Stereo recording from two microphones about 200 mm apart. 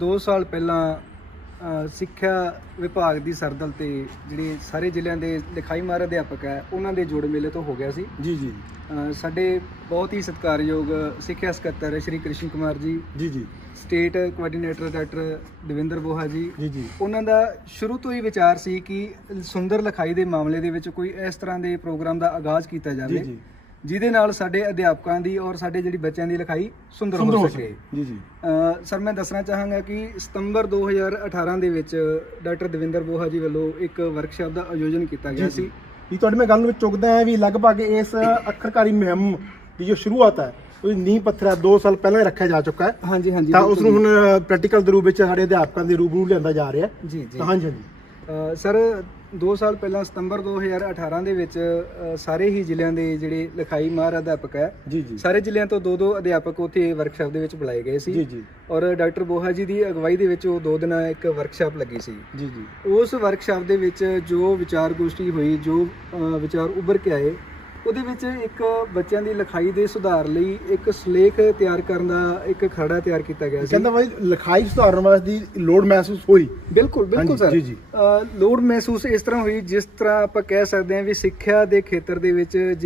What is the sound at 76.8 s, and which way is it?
Speech, 45° left (ahead or behind).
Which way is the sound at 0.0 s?
5° left (ahead or behind).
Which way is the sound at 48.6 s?
5° left (ahead or behind).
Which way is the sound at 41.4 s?
10° right (ahead or behind).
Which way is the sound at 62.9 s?
Centre (ahead or behind).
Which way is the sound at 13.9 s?
5° left (ahead or behind).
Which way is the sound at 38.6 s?
10° right (ahead or behind).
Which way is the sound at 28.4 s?
10° left (ahead or behind).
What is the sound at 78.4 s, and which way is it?
Speech, 10° left (ahead or behind).